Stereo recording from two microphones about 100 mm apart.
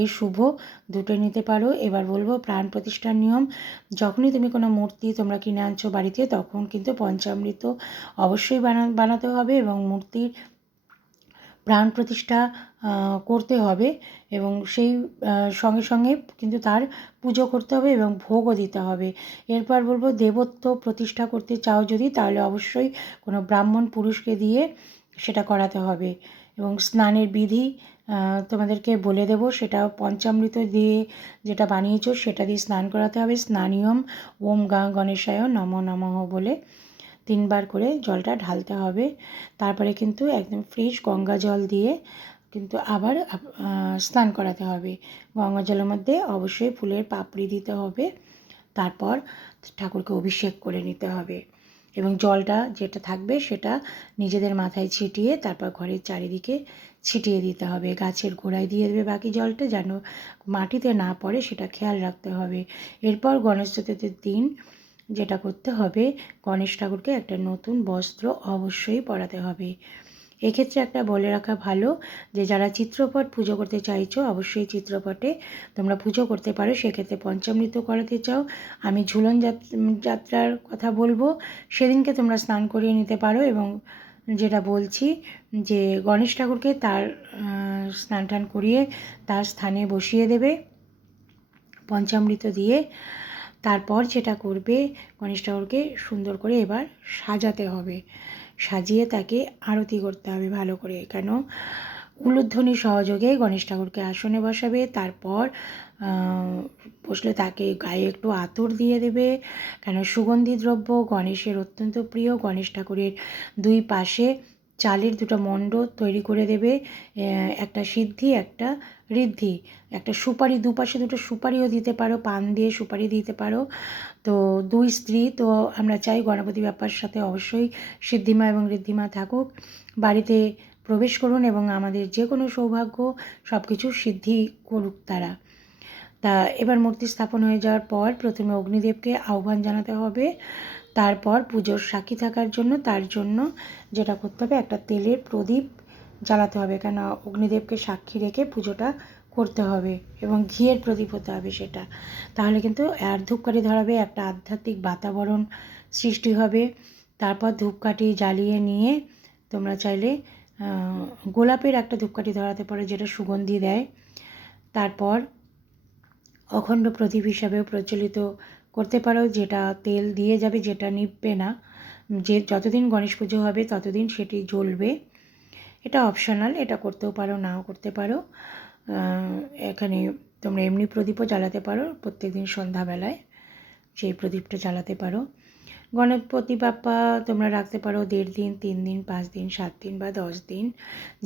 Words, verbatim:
শুভ দুটো নিতে পারো। এবার বলবো প্রাণ প্রতিষ্ঠার নিয়ম, যখনই তুমি কোনো মূর্তি তোমরা কিনে আনছো বাড়িতে তখন কিন্তু পঞ্চামৃত অবশ্যই বানা বানাতে হবে এবং মূর্তির প্রাণ প্রতিষ্ঠা করতে হবে এবং সেই সঙ্গে সঙ্গে কিন্তু তার পুজো করতে হবে এবং ভোগও দিতে হবে। এরপর বলবো দেবত্ব প্রতিষ্ঠা করতে চাও যদি, তাহলে অবশ্যই কোনো ব্রাহ্মণ পুরুষকে দিয়ে সেটা করাতে হবে এবং স্নানের বিধি তোমাদেরকে বলে দেব, সেটা পঞ্চামৃত দিয়ে যেটা বানিয়েছো সেটা দিয়ে স্নান করাতে হবে। স্নানিয়ম ওম গা গণেশায় নমো নমঃ বলে তিনবার করে জলটা ঢালতে হবে। তারপরে কিন্তু একদম ফ্রেশ গঙ্গা জল দিয়ে কিন্তু আবার স্নান করাতে হবে। গঙ্গা জলের মধ্যে অবশ্যই ফুলের পাপড়ি দিতে হবে, তারপর ঠাকুরকে অভিষেক করে নিতে হবে এবং জলটা যেটা থাকবে সেটা নিজেদের মাথায় ছিটিয়ে তারপর ঘরের চারিদিকে ছিটিয়ে দিতে হবে। গাছের গোড়ায় দিয়ে দেবে বাকি জলটা, যেন মাটিতে না পড়ে সেটা খেয়াল রাখতে হবে। এরপর গণেশ চতুর্থীর দিন যেটা করতে হবে, গণেশ ঠাকুরকে একটা নতুন বস্ত্র অবশ্যই পরাতে হবে। এক্ষেত্রে একটা বলে রাখা ভালো যে যারা চিত্রপট পুজো করতে চাইছো অবশ্যই চিত্রপটে তোমরা পুজো করতে পারো, সেক্ষেত্রে পঞ্চামৃত করাতে চাও। আমি ঝুলন যাত্রার কথা বলবো, সেদিনকে তোমরা স্নান করিয়ে নিতে পারো এবং যেটা বলছি যে গণেশ ঠাকুরকে তার স্নান টান করিয়ে তার স্থানে বসিয়ে দেবে পঞ্চামৃত দিয়ে। তারপর যেটা করবে, গণেশ ঠাকুরকে সুন্দর করে এবার সাজাতে হবে, সাজিয়ে তাকে আরতি করতে হবে ভালো করে, কেন উলুধ্বনি সহযোগে গণেশ ঠাকুরকে আসনে বসাবে। তারপর বসলে তাকে গায়ে একটু আতর দিয়ে দেবে, কেন সুগন্ধি দ্রব্য গণেশের অত্যন্ত প্রিয়। গণেশ ঠাকুরের দুই পাশে চালের দুটো মণ্ড তৈরি করে দেবে, একটা সিদ্ধি একটা ঋদ্ধি, একটা সুপারি, দুপাশে দুটো সুপারিও দিতে পারো, পান দিয়ে সুপারি দিতে পারো। তো দুই স্ত্রী, তো আমরা চাই গণপতি বাপ্পার সাথে অবশ্যই সিদ্ধিমা এবং ঋদ্ধিমা থাকুক। বাড়িতে প্রবেশ করুন এবং আমাদের যে কোনো সৌভাগ্য সব কিছু সিদ্ধি করুক তারা। তা এবার মূর্তি স্থাপন হয়ে যাওয়ার পর প্রথমে অগ্নিদেবকে আহ্বান জানাতে হবে, তারপর পুজোর সাক্ষী থাকার জন্য তার জন্য যেটা করতে হবে, একটা তেলের প্রদীপ জ্বালাতে হবে, কেন অগ্নিদেবকে সাক্ষী রেখে পুজোটা করতে হবে এবং ঘিয়ের প্রদীপ হতে হবে সেটা, তাহলে কিন্তু আর ধূপকাঠি ধরাবে, একটা আধ্যাত্মিক বাতাবরণ সৃষ্টি হবে। তারপর ধূপকাঠি জ্বালিয়ে নিয়ে তোমরা চাইলে গোলাপের একটা ধূপকাঠি ধরাতে পারো যেটা সুগন্ধি দেয়। তারপর অখণ্ড প্রদীপ হিসাবেও প্রচলিত করতে পারো, যেটা তেল দিয়ে যাবে, যেটা নিভবে না, যে যতদিন গণেশ পুজো হবে ততদিন সেটি জ্বলবে। এটা অপশনাল, এটা করতেও পারো নাও করতে পারো। এখানে তোমরা এমনি প্রদীপও জ্বালাতে পারো, প্রত্যেকদিন সন্ধ্যাবেলায় সেই প্রদীপটা জ্বালাতে পারো। গণপতি বাপ্পা তোমরা রাখতে পারো দেড় দিন, তিন দিন, পাঁচ দিন, সাত দিন বা দশ দিন।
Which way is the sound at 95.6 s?
25° right (ahead or behind).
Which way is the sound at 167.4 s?
25° right (ahead or behind).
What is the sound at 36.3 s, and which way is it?
Speech, 30° right (ahead or behind).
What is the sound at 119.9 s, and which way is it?
Speech, 25° right (ahead or behind).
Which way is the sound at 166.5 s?
25° right (ahead or behind).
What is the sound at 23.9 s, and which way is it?
Speech, 25° right (ahead or behind).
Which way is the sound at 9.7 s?
15° right (ahead or behind).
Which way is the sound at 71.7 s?
20° right (ahead or behind).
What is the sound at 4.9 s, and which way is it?
Speech, 30° right (ahead or behind).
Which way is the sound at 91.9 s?
25° right (ahead or behind).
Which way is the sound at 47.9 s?
35° right (ahead or behind).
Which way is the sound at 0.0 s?
30° right (ahead or behind).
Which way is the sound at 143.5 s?
25° right (ahead or behind).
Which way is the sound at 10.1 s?
30° right (ahead or behind).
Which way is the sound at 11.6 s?
30° right (ahead or behind).